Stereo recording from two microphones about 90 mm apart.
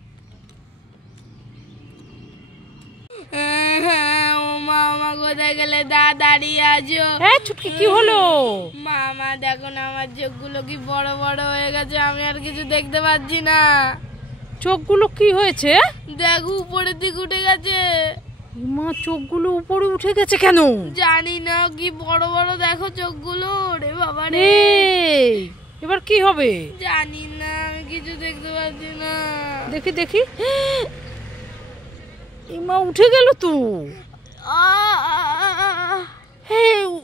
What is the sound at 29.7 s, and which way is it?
Speech, centre (ahead or behind).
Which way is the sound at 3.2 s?
90° left.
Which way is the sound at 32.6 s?
5° left (ahead or behind).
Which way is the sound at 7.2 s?
10° left (ahead or behind).